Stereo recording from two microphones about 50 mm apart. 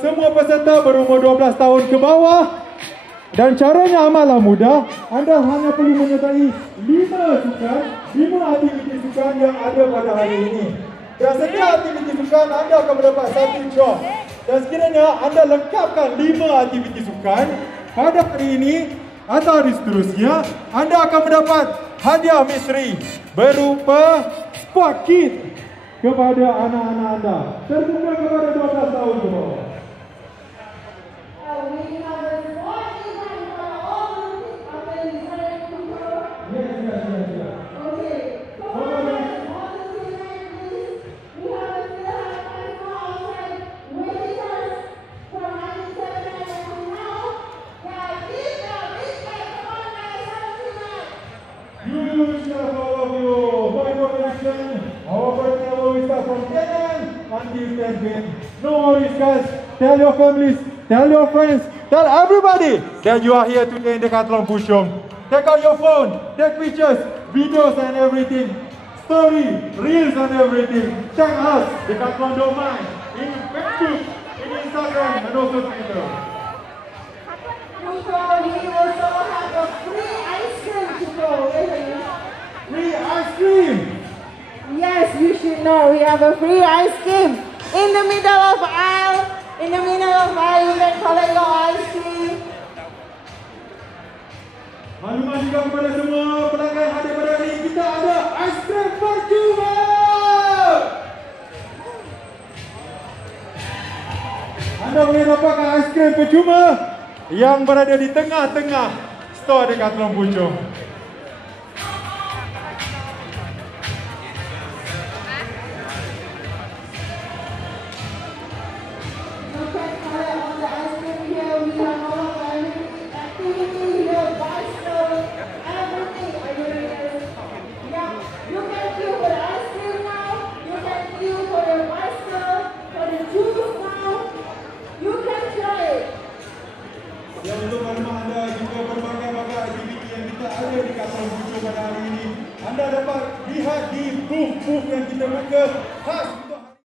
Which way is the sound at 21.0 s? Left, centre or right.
Centre.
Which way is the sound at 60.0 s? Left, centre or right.
Right.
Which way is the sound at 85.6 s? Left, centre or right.
Right.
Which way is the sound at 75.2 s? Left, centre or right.
Centre.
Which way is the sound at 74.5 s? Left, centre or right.
Centre.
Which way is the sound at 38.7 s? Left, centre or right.
Centre.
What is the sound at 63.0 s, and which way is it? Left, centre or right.
A man's voice, centre.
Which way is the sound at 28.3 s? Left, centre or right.
Centre.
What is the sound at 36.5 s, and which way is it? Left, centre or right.
Chant, centre.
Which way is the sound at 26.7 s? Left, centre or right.
Centre.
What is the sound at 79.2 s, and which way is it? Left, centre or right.
Speech, centre.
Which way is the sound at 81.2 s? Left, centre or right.
Centre.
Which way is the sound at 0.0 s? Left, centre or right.
Right.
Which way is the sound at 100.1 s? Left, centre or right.
Centre.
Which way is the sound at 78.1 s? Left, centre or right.
Centre.